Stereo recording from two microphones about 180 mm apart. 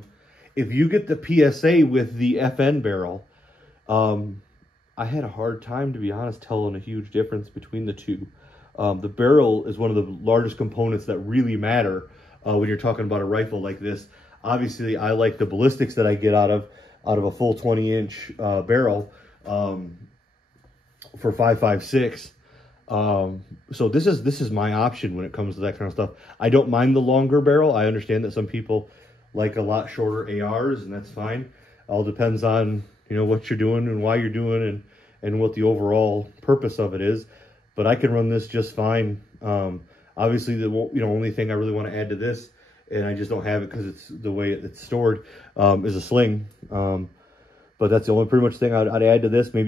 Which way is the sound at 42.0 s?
20° left (ahead or behind).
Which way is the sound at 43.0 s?
5° left (ahead or behind).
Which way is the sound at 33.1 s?
5° left (ahead or behind).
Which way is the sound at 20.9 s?
10° right (ahead or behind).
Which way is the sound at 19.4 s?
Centre (ahead or behind).